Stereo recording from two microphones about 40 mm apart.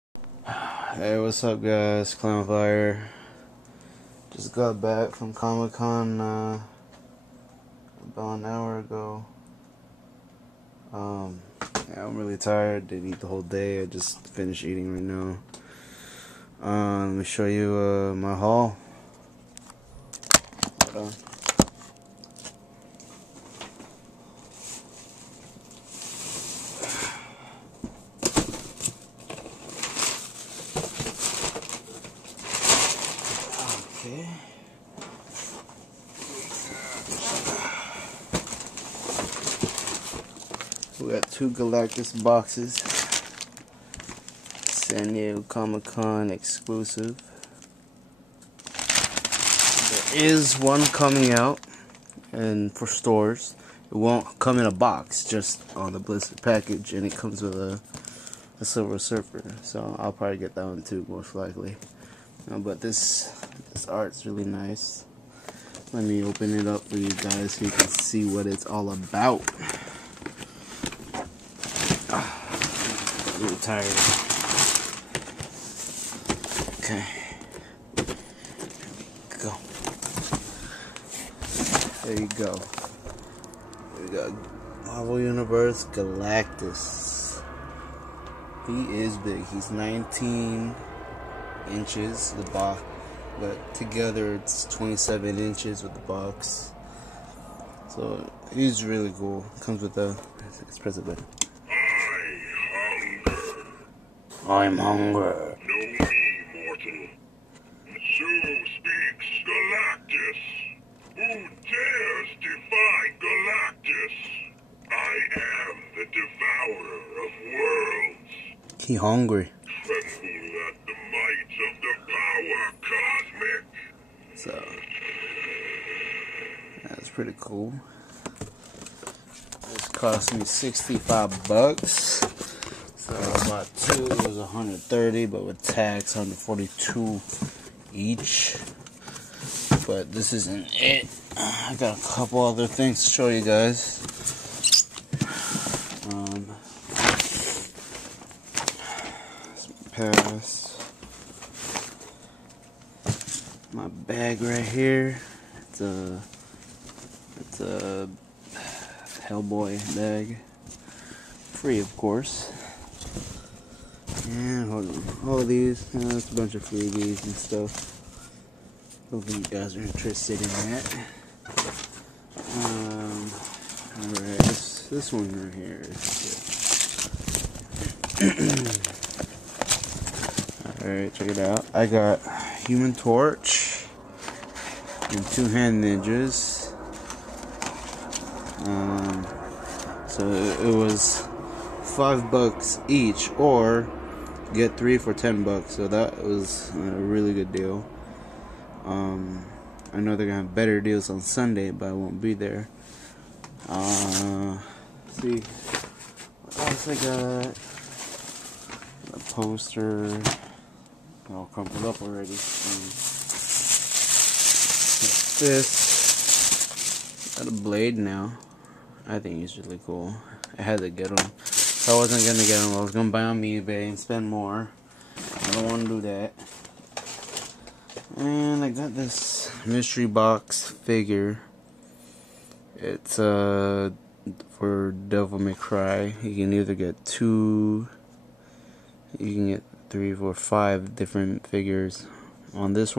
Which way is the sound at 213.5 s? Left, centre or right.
Left.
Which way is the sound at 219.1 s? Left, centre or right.
Right.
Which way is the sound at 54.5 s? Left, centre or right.
Centre.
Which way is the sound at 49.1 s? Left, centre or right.
Left.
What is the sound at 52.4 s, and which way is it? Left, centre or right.
Speech, centre.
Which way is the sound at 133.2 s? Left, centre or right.
Centre.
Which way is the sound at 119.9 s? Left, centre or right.
Right.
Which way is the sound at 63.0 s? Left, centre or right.
Centre.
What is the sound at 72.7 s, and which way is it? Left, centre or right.
Bird, left.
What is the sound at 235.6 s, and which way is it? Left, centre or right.
Speech, centre.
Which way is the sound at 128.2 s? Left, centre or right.
Right.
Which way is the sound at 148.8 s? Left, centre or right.
Left.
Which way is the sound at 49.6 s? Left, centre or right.
Centre.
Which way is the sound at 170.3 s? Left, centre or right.
Centre.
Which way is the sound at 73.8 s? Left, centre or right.
Left.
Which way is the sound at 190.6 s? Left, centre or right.
Right.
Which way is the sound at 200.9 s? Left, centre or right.
Centre.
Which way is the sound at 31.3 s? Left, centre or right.
Left.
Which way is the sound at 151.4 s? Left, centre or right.
Left.